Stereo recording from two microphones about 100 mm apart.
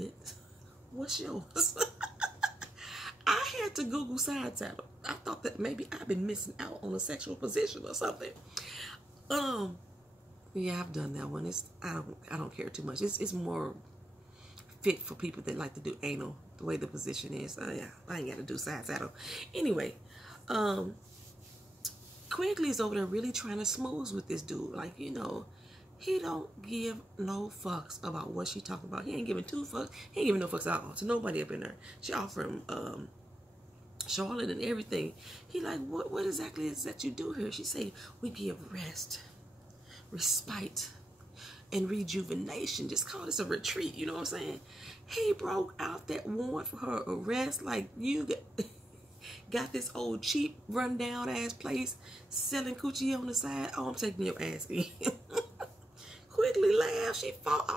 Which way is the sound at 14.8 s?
10° right (ahead or behind).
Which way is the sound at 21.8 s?
Centre (ahead or behind).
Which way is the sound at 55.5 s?
5° right (ahead or behind).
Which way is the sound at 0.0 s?
Centre (ahead or behind).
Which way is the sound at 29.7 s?
Centre (ahead or behind).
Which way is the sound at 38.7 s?
Centre (ahead or behind).